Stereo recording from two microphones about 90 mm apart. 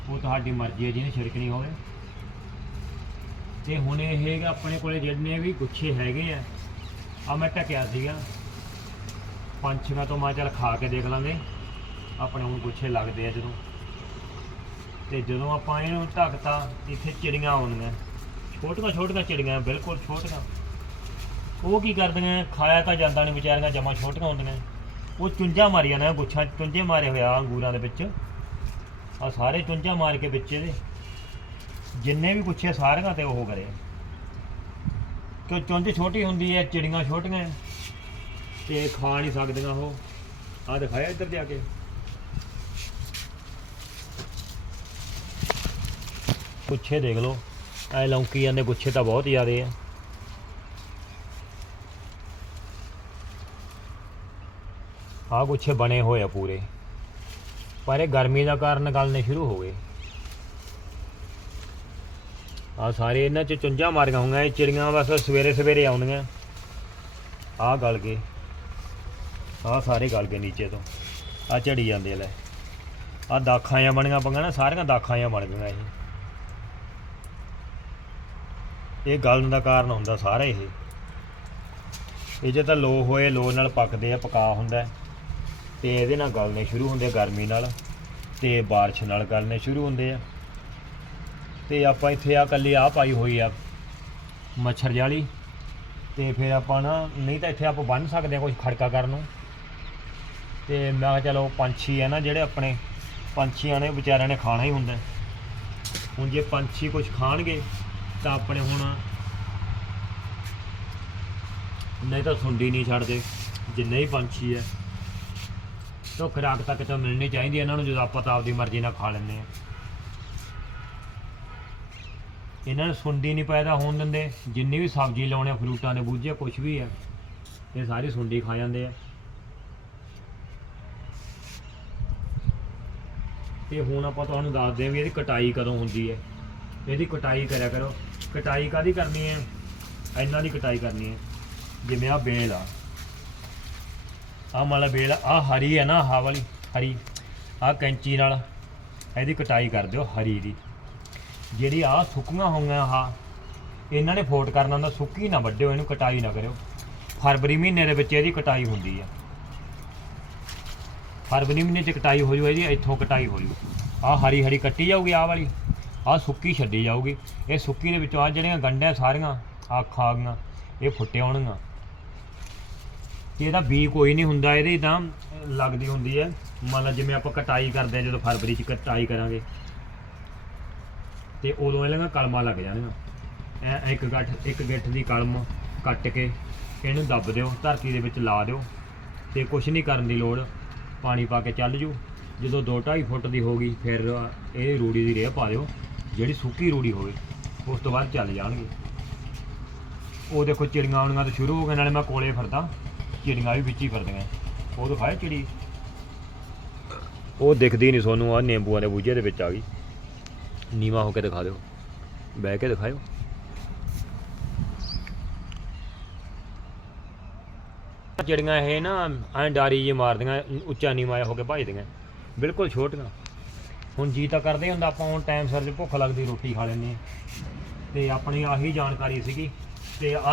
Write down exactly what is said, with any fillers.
ਉਹ ਤੁਹਾਡੀ ਮਰਜ਼ੀ ਹੈ ਜਿਹਨੇ ਛਿੜਕਣੀ ਹੋਵੇ। ਤੇ ਹੁਣ ਇਹ ਆਪਣੇ ਕੋਲੇ ਜਿੰਨੇ ਵੀ ਗੁੱਛੇ ਹੈਗੇ ਆ ਆ ਮੈਂ ਢਕਿਆ ਸੀਗਾ ਪੰਛੀਆਂ ਤੋਂ, ਮੈਂ ਚੱਲ ਖਾ ਕੇ ਦੇਖ ਲਾਂਗੇ ਆਪਣੇ ਹੁਣ ਗੁੱਛੇ ਲੱਗਦੇ ਆ ਜਦੋਂ। ਤੇ ਜਦੋਂ ਆਪਾਂ ਇਹਨੂੰ ਢੱਕਤਾ ਇੱਥੇ ਚਿੜੀਆਂ ਆਉਂਦੀਆਂ, ਛੋਟੀਆਂ ਛੋਟੀਆਂ ਚਿੜੀਆਂ, ਬਿਲਕੁਲ ਛੋਟੀਆਂ। ਉਹ ਕੀ ਕਰਦੀਆਂ, ਖਾਇਆ ਤਾਂ ਜਾਂਦਾ ਨਹੀਂ ਵਿਚਾਰੀਆਂ, ਜਮਾਂ ਛੋਟੀਆਂ ਹੁੰਦੀਆਂ। ਉਹ ਚੁੰਝਾਂ ਮਾਰੀਆਂ ਨੇ ਗੁੱਛਾਂ, ਚੁੰਝੇ ਮਾਰੇ ਹੋਇਆ ਅੰਗੂਰਾਂ ਦੇ ਵਿੱਚ, ਆ ਸਾਰੇ ਚੁੰਝਾਂ ਮਾਰ ਕੇ ਵਿੱਚ ਇਹਦੇ ਜਿੰਨੇ ਵੀ ਗੁੱਛੇ ਸਾਰਿਆਂ ਤੇ ਉਹ ਕਰੇ, ਕਿਉਂ ਚੁੰਝ ਛੋਟੀ ਹੁੰਦੀ ਹੈ, ਚਿੜੀਆਂ ਛੋਟੀਆਂ ਤੇ ਖਾ ਨਹੀਂ ਸਕਦੀਆਂ ਉਹ। ਆ ਦਿਖਾਇਆ ਇੱਧਰ ਜਾ ਕੇ, ਗੁੱਛੇ ਦੇਖ ਲਓ ਐ ਲੌਂਕੀ ਜਾਂਦੇ, ਗੁੱਛੇ ਤਾਂ ਬਹੁਤ ਜ਼ਿਆਦੇ ਆ। ਆਹ ਗੁੱਛੇ ਬਣੇ ਹੋਏ ਆ ਪੂਰੇ, ਪਰ ਇਹ ਗਰਮੀ ਦਾ ਕਾਰਨ ਗਲਣੇ ਸ਼ੁਰੂ ਹੋ ਗਏ। ਆ ਸਾਰੇ ਇਹਨਾਂ 'ਚ ਚੁੰਝਾਂ ਮਾਰੀਆਂ ਹੋਈਆਂ, ਇਹ ਚਿੜੀਆਂ ਬਸ ਸਵੇਰੇ ਸਵੇਰੇ ਆਉਂਦੀਆਂ। ਆਹ ਗਲ ਗਏ, ਆਹ ਸਾਰੇ ਗਲ ਗਏ ਨੀਚੇ ਤੋਂ, ਆਹ ਝੜੀ ਜਾਂਦੇ। ਲੈ ਆਹ ਦਾਖਾਂ ਜਿਹੀਆਂ ਬਣੀਆਂ ਪਈਆਂ ਨਾ, ਸਾਰੀਆਂ ਦਾਖਾਂ ਜਿਹੀਆਂ ਬਣ ਗਈਆਂ। ਇਹ ਇਹ ਗਲਣ ਦਾ ਕਾਰਨ ਹੁੰਦਾ ਸਾਰਾ। ਇਹ ਇਹ ਜੇ ਤਾਂ ਲੋ ਹੋਏ, ਲੋ ਨਾਲ ਪੱਕਦੇ ਆ, ਪਕਾ ਹੁੰਦਾ ਤੇ ਇਹਦੇ ਨਾਲ ਗਲਣੇ ਸ਼ੁਰੂ ਹੁੰਦੇ, ਗਰਮੀ ਨਾਲ ਤੇ ਬਾਰਿਸ਼ ਨਾਲ ਗਲਣੇ ਸ਼ੁਰੂ ਹੁੰਦੇ ਆ। ਤੇ ਆਪਾਂ ਇੱਥੇ ਆ ਇਕੱਲੀ ਆਹ ਪਾਈ ਹੋਈ ਆ ਮੱਛਰ ਜਾਲੀ, ਤੇ ਫਿਰ ਆਪਾਂ ਨਾ ਨਹੀਂ ਤਾਂ ਇੱਥੇ ਆਪਾਂ ਬੰਨ੍ਹ ਸਕਦੇ ਹਾਂ ਕੁਛ ਖੜਕਾ ਕਰਨ ਨੂੰ। ਤੇ ਮੈਂ ਕਿਹਾ ਚਲੋ ਪੰਛੀ ਆ ਨਾ ਜਿਹੜੇ ਆਪਣੇ, ਪੰਛੀਆਂ ਨੇ ਵਿਚਾਰਿਆਂ ਨੇ ਖਾਣਾ ਹੀ ਹੁੰਦਾ। ਹੁਣ ਜੇ ਪੰਛੀ ਕੁਛ ਖਾਣਗੇ ਤਾਂ ਆਪਣੇ ਹੁਣ ਨਹੀਂ ਤਾਂ ਸੁੰਡੀ ਨਹੀਂ ਛੱਡਦੇ ਜਿੰਨੇ ਹੀ ਪੰਛੀ ਹੈ, ਤਾਂ ਖੁਰਾਕ ਤੱਕ ਤਾਂ ਮਿਲਣੀ ਚਾਹੀਦੀ ਇਹਨਾਂ ਨੂੰ, ਜਦੋਂ ਆਪਾਂ ਤਾਂ ਆਪਦੀ ਮਰਜ਼ੀ ਨਾਲ ਖਾ ਲੈਂਦੇ ਹਾਂ। ਇਹਨਾਂ ਨੂੰ ਸੁੰਡੀ ਨਹੀਂ ਪੈਦਾ ਹੋਣ ਦਿੰਦੇ, ਜਿੰਨੀ ਵੀ ਸਬਜ਼ੀ ਲਾਉਣੇ, ਫਰੂਟਾਂ ਦੇ ਬੂਝੇ ਕੁਛ ਵੀ ਹੈ, ਇਹ ਸਾਰੀ ਸੁੰਡੀ ਖਾ ਜਾਂਦੇ ਆ। ਤੇ ਹੁਣ ਆਪਾਂ ਤੁਹਾਨੂੰ ਦੱਸਦੇ ਹਾਂ ਵੀ ਇਹਦੀ ਕਟਾਈ ਕਦੋਂ ਹੁੰਦੀ ਹੈ। ਇਹਦੀ ਕਟਾਈ ਕਰਿਆ ਕਰੋ। ਕਟਾਈ ਕਾਹਦੀ ਕਰਨੀ ਹੈ, ਇਹਨਾਂ ਦੀ ਕਟਾਈ ਕਰਨੀ ਹੈ। ਜਿਵੇਂ ਆਹ ਬੇਲ ਆ, ਆਹ ਮੰਨ ਲਾ ਬੇਲ ਆਹ ਹਰੀ ਹੈ ਨਾ, ਆਹ ਵਾਲੀ ਹਰੀ, ਆਹ ਕੈਂਚੀ ਨਾਲ ਇਹਦੀ ਕਟਾਈ ਕਰ ਦਿਓ ਹਰੀ ਦੀ। ਜਿਹੜੀ ਆਹ ਸੁੱਕੀਆਂ ਹੋਈਆਂ ਆਹ ਇਹਨਾਂ ਨੇ ਫੋਟ ਕਰਨਾ ਹੁੰਦਾ, ਸੁੱਕੀ ਨਾ ਵੱਢਿਓ, ਇਹਨੂੰ ਕਟਾਈ ਨਾ ਕਰਿਓ। ਫਰਵਰੀ ਮਹੀਨੇ ਦੇ ਵਿੱਚ ਇਹਦੀ ਕਟਾਈ ਹੁੰਦੀ ਆ, ਫਰਵਰੀ ਮਹੀਨੇ 'ਚ ਕਟਾਈ ਹੋ ਜੂ ਇਹਦੀ, ਇੱਥੋਂ ਕਟਾਈ ਹੋ ਜੂ। ਆਹ ਹਰੀ ਹਰੀ ਕੱਟੀ ਜਾਊਗੀ, ਆਹ ਵਾਲੀ ਆਹ ਸੁੱਕੀ ਛੱਡੀ ਜਾਊਗੀ। ਇਹ ਸੁੱਕੀ ਦੇ ਵਿੱਚੋਂ ਆਹ ਜਿਹੜੀਆਂ ਗੰਢਾਂ ਸਾਰੀਆਂ ਆਹ ਖਾ ਗਈਆਂ, ਇਹ ਫੁੱਟੇ ਆਉਣਗੀਆਂ। ਤੇ ਇਹਦਾ ਬੀ ਕੋਈ ਨਹੀਂ ਹੁੰਦਾ, ਇਹਦੀ ਤਾਂ ਲੱਗਦੀ ਹੁੰਦੀ ਹੈ। ਮੰਨ ਲਾ ਜਿਵੇਂ ਆਪਾਂ ਕਟਾਈ ਕਰਦੇ ਹਾਂ, ਜਦੋਂ ਫਰਵਰੀ 'ਚ ਕਟਾਈ ਕਰਾਂਗੇ ਤੇ ਉਦੋਂ ਇਹਨਾਂ ਕਲਮਾਂ ਲੱਗ ਜਾਣਗੀਆਂ। ਐ ਇੱਕ ਗੱਠ ਇੱਕ ਗਿੱਠ ਦੀ ਕਲਮ ਕੱਟ ਕੇ ਇਹਨੂੰ ਦੱਬ ਦਿਓ, ਧਰਤੀ ਦੇ ਵਿੱਚ ਲਾ ਦਿਓ, ਤੇ ਕੁਛ ਨਹੀਂ ਕਰਨ ਦੀ ਲੋੜ, ਪਾਣੀ ਪਾ ਕੇ ਚੱਲ ਜੂ। ਜਦੋਂ ਦੋ ਢਾਈ ਫੁੱਟ ਦੀ ਹੋ ਗਈ ਫਿਰ ਇਹ ਰੂੜੀ ਦੀ ਰੇਹ ਪਾ ਦਿਓ, ਜਿਹੜੀ ਸੁੱਕੀ ਰੂੜੀ ਹੋਵੇ, ਉਸ ਤੋਂ ਬਾਅਦ ਚੱਲ ਜਾਣਗੇ। ਉਹ ਦੇਖੋ ਚਿੜੀਆਂ ਆਉਣੀਆਂ ਤਾਂ ਸ਼ੁਰੂ ਹੋ ਗਏ, ਨਾਲੇ ਮੈਂ ਕੋਲੇ ਫਿਰਦਾ, ਚਿੜੀਆਂ ਵੀ ਵਿੱਚ ਹੀ ਫਿਰਦੀਆਂ। ਉਹ ਦਿਖਾਇਆ ਚਿੜੀ, ਉਹ ਦਿਖਦੀ ਨਹੀਂ ਤੁਹਾਨੂੰ, ਆਹ ਨਿੰਬੂਆਂ ਦੇ ਬੂਝੇ ਦੇ ਵਿੱਚ ਆ ਗਈ। ਨੀਵਾਂ ਹੋ ਕੇ ਦਿਖਾ ਦਿਓ, ਬਹਿ ਕੇ ਦਿਖਾਇਓ। ਚਿੜੀਆਂ ਇਹ ਨਾ ਐਂ ਡਾਰੀ ਜਿਹੀ ਮਾਰਦੀਆਂ, ਉੱਚਾ ਨੀਵਾਂ ਹੋ ਕੇ ਭੱਜਦੀਆਂ, ਬਿਲਕੁਲ ਛੋਟੀਆਂ। ਹੁਣ ਜੀ ਤਾਂ ਕਰਦੇ ਹੁੰਦਾ ਆਪਾਂ ਹੁਣ ਟਾਈਮ ਸਿਰ 'ਚ ਭੁੱਖ ਲੱਗਦੀ ਰੋਟੀ ਖਾ ਲੈਂਦੇ ਹਾਂ। ਤੇ ਆਪਣੀ ਆਹੀ ਜਾਣਕਾਰੀ ਸੀਗੀ। ਤੇ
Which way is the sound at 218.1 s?
Centre (ahead or behind).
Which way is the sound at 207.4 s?
35° left (ahead or behind).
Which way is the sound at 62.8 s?
Centre (ahead or behind).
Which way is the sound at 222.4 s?
15° left (ahead or behind).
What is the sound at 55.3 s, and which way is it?
Speech, 30° left (ahead or behind).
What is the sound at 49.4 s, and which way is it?
Speech, 20° right (ahead or behind).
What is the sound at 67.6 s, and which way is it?
Speech, 30° right (ahead or behind).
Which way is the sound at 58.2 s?
15° left (ahead or behind).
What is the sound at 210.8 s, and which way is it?
Speech, 10° left (ahead or behind).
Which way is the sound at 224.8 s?
30° left (ahead or behind).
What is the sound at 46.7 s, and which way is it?
Speech, centre (ahead or behind).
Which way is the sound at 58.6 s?
Centre (ahead or behind).